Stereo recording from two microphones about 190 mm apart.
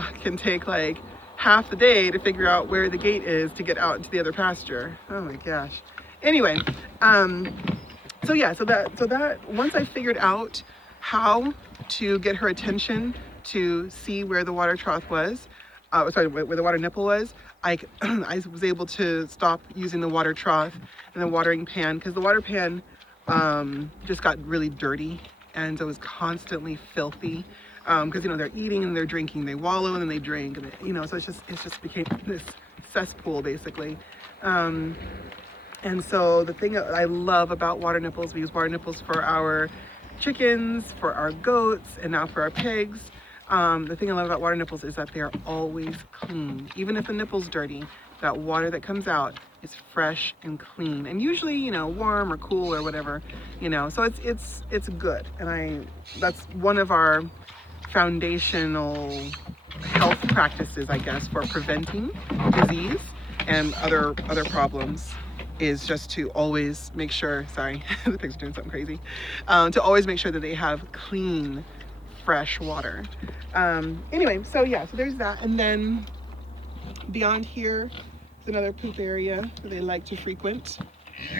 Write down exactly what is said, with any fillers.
can take like half the day to figure out where the gate is to get out into the other pasture. Oh my gosh. Anyway, um, so yeah, so that, so that once I figured out how to get her attention to see where the water trough was, uh, sorry, where the water nipple was, I, I was able to stop using the water trough and the watering pan, because the water pan um, just got really dirty, and so it was constantly filthy. Because um, you know, they're eating and they're drinking, they wallow and then they drink, and they, you know, so it's just it's just became this cesspool basically. Um, and so the thing that I love about water nipples, we use water nipples for our chickens, for our goats, and now for our pigs. Um, the thing I love about water nipples is that they are always clean. Even if the nipple's dirty, that water that comes out is fresh and clean, and usually, you know, warm or cool or whatever, you know. So it's it's it's good, and I that's one of our foundational health practices, I guess, for preventing disease and other other problems, is just to always make sure, sorry, the pigs are doing something crazy, um, to always make sure that they have clean, fresh water. Um, anyway, so yeah, so there's that. And then beyond here is another poop area that they like to frequent.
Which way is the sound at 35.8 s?
10° left (ahead or behind).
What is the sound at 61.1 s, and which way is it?
Speech, 5° left (ahead or behind).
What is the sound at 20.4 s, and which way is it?
Speech, 5° left (ahead or behind).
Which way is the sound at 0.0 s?
10° left (ahead or behind).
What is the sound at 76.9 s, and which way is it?
Speech, 35° right (ahead or behind).